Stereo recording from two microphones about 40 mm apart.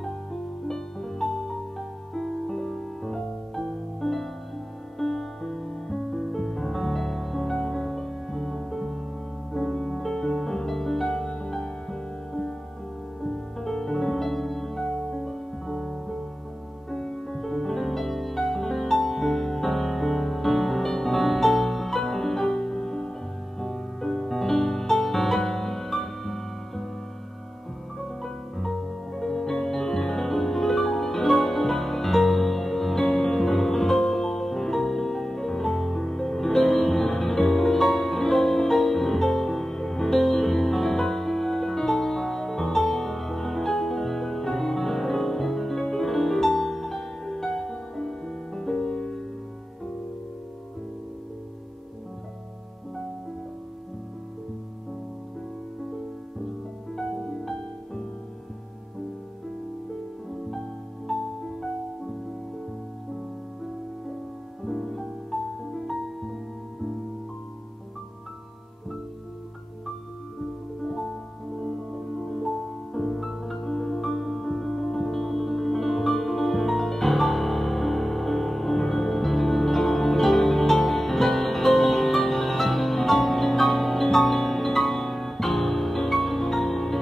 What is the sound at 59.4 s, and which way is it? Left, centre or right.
Music, centre.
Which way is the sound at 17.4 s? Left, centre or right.
Centre.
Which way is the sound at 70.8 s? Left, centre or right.
Centre.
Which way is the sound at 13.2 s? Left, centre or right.
Centre.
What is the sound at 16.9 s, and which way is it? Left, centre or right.
Music, centre.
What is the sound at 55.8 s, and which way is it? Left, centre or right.
Music, centre.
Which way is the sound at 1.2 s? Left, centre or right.
Centre.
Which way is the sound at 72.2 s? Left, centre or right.
Centre.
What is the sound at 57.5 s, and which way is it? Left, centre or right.
Music, centre.